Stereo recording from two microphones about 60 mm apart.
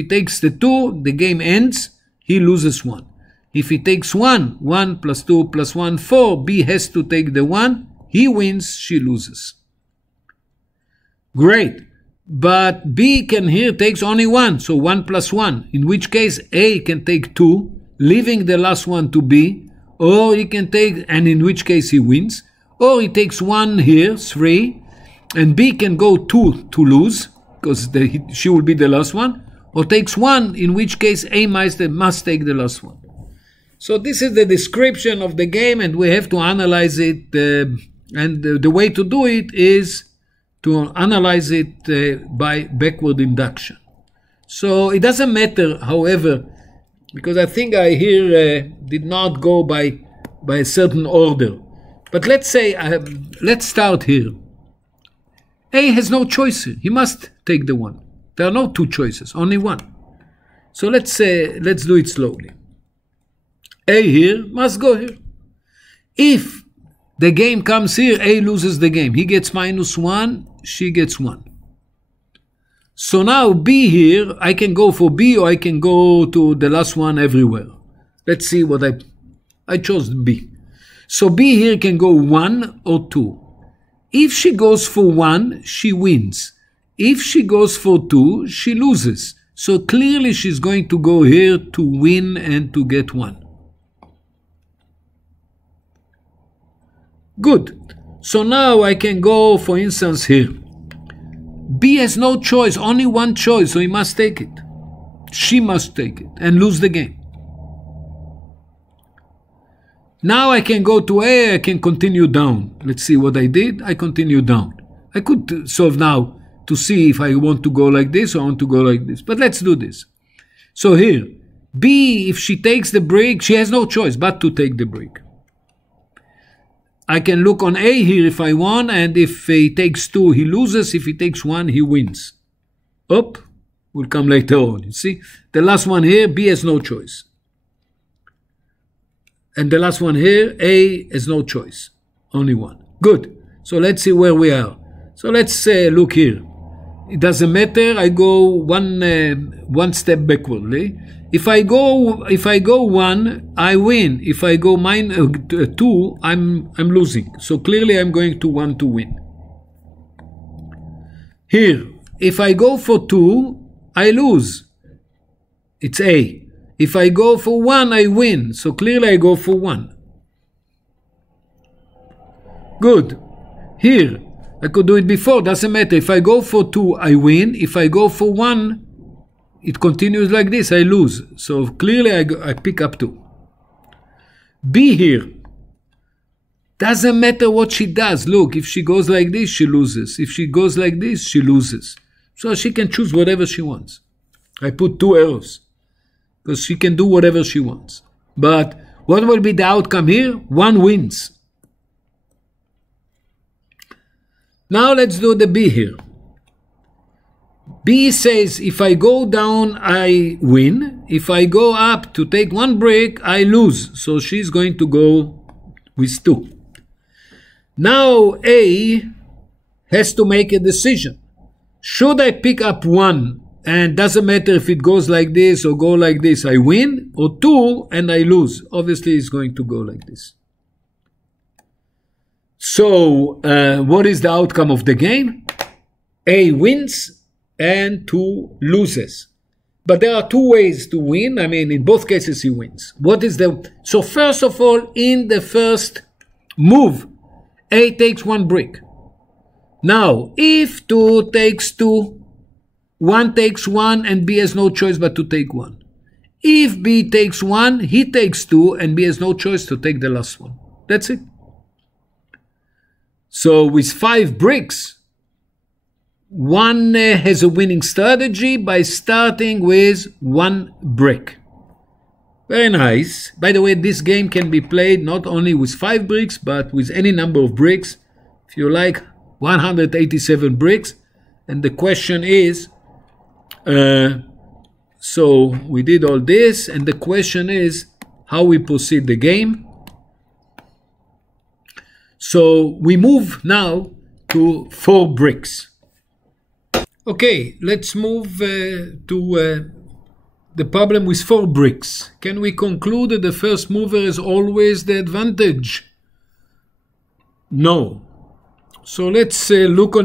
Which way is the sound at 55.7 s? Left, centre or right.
Centre.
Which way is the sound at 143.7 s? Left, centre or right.
Centre.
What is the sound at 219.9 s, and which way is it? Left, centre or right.
Speech, centre.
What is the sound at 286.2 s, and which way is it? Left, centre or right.
Speech, centre.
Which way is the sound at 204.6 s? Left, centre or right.
Centre.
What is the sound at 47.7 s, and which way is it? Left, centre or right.
A man's voice, centre.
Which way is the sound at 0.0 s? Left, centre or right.
Centre.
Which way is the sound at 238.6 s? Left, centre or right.
Centre.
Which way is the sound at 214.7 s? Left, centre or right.
Centre.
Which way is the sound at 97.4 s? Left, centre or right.
Centre.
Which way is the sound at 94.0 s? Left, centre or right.
Centre.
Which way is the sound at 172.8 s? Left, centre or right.
Centre.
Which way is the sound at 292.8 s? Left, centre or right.
Centre.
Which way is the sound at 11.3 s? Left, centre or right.
Centre.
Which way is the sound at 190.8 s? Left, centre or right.
Centre.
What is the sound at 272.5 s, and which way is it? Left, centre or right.
Speech, centre.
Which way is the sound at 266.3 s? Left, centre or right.
Centre.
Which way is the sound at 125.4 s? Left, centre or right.
Centre.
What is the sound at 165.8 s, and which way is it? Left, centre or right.
Speech, centre.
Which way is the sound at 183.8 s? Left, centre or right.
Centre.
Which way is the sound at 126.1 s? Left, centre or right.
Centre.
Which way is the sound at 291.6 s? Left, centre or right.
Centre.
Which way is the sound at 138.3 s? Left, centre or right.
Centre.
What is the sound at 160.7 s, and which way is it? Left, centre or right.
Speech, centre.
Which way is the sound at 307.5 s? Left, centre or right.
Centre.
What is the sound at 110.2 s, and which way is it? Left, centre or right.
Speech, centre.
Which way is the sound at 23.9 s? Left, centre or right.
Centre.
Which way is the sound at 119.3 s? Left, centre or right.
Centre.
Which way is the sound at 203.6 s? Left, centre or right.
Centre.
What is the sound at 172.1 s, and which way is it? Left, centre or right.
Music, centre.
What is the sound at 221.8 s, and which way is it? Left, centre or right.
A man's voice, centre.